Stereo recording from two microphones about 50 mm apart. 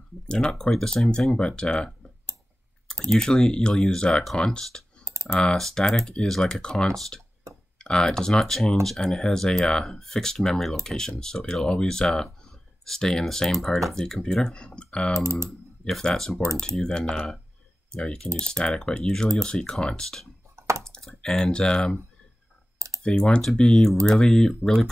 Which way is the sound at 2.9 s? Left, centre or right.
Centre.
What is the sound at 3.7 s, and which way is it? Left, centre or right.
Speech, centre.